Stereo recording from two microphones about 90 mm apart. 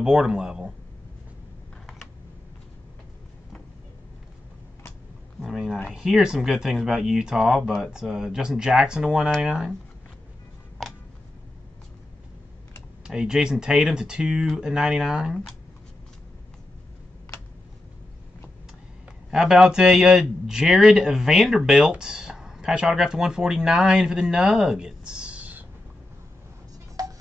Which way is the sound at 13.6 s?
10° right (ahead or behind).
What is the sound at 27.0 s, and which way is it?
Music, 40° right (ahead or behind).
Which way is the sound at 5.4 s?
5° right (ahead or behind).